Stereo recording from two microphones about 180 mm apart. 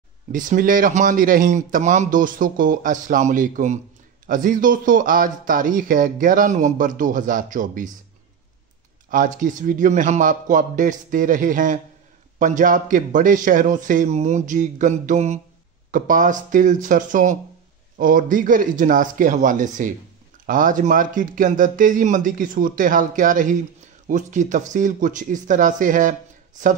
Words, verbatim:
बिस्मिल्लाहिर्रहमानिर्रहीम। तमाम दोस्तों को अस्सलाम वालेकुम। अज़ीज़ दोस्तों, आज तारीख़ है ग्यारह नवंबर दो हज़ार चौबीस। आज की इस वीडियो में हम आपको अपडेट्स दे रहे हैं पंजाब के बड़े शहरों से मूंजी, गंदम, कपास, तिल, सरसों और दीगर इजनास के हवाले से। आज मार्केट के अंदर तेज़ी मंदी की सूरत हाल क्या रही, उसकी तफसील कुछ इस तरह से है। सब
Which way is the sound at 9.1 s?
45° right (ahead or behind).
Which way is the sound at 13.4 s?
45° right (ahead or behind).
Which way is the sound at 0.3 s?
45° right (ahead or behind).